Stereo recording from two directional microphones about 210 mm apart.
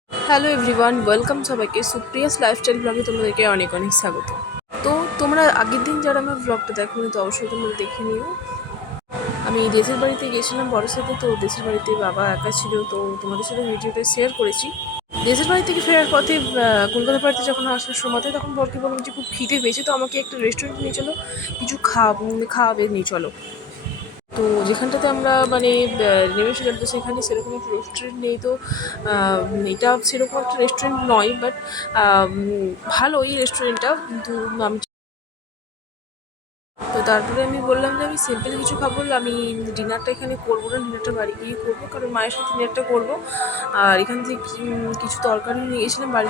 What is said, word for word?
Hello everyone, welcome সবাইকে। Supriya's lifestyle ব্লগে তোমাদেরকে অনেক অনেক স্বাগত। তো তোমরা আগের দিন যারা আমার ব্লগটা দেখো তো অবশ্যই তোমরা দেখে নিও। আমি দেশের বাড়িতে গেছিলাম বড়োর সাথে, তো দেশের বাড়িতে বাবা একা ছিল, তো তোমাদের সাথে ভিডিওটা শেয়ার করেছি। দেশের বাড়ি থেকে ফেরার পথে কলকাতার বাড়িতে যখন আসার সময় তখন বরকে বললাম যে খুব খিদে পেয়েছে, তো আমাকে একটা রেস্টুরেন্ট নিয়ে চলো, কিছু খাওয়া খাওয়াবে নিয়ে চলো। তো যেখানটাতে আমরা মানে নেমেছিলাম তো সেখানে সেরকম একটা রেস্টুরেন্ট নেই। তো এটা সেরকম একটা রেস্টুরেন্ট নয়, বাট ভালো এই রেস্টুরেন্টটা, কিন্তু আমি তো তারপরে আমি বললাম যে আমি সিম্পল কিছু খাবো, আমি ডিনারটা এখানে করবো না, ডিনারটা বাড়ি গিয়ে করবো, কারণ মায়ের সাথে ডিনারটা করবো। আর এখান থেকে কিছু তরকারি নিয়ে গেছিলাম বাড়ি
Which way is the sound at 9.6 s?
20° left (ahead or behind).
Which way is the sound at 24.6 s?
25° left (ahead or behind).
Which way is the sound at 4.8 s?
20° left (ahead or behind).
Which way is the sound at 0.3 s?
15° left (ahead or behind).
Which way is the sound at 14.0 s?
20° left (ahead or behind).